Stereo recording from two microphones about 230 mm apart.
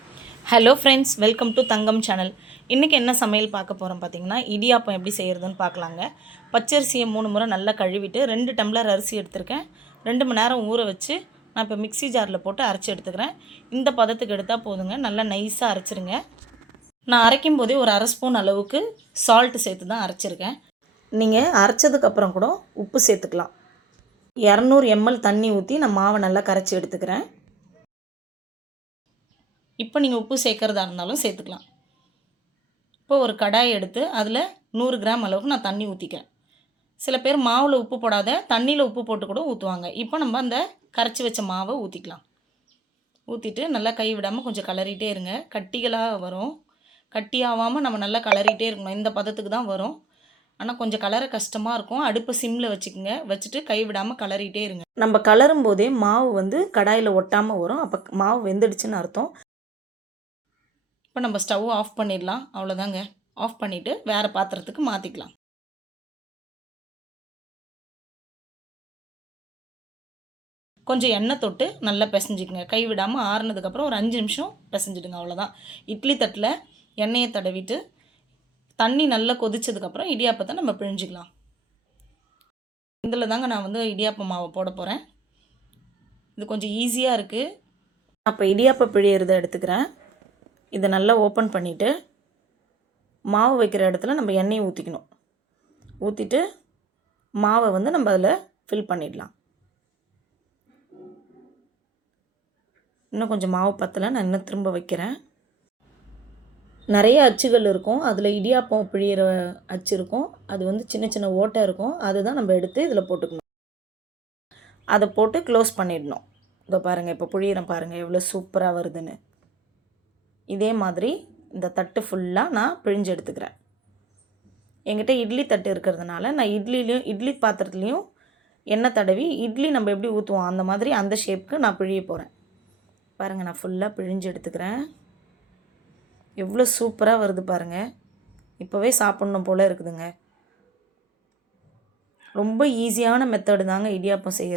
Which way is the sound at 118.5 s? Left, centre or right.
Right.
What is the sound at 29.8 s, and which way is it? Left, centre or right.
Speech, centre.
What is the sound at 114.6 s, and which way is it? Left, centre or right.
Speech, right.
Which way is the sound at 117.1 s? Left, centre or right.
Right.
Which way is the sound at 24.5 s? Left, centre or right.
Right.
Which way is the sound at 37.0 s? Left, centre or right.
Centre.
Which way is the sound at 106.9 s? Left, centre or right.
Centre.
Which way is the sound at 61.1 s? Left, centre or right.
Centre.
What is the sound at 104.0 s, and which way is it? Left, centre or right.
A woman's voice, centre.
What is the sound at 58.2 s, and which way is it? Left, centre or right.
Speech, centre.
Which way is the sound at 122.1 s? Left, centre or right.
Right.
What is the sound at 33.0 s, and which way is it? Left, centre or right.
Speech, centre.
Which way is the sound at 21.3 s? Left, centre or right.
Centre.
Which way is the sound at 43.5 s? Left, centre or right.
Centre.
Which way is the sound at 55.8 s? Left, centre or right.
Right.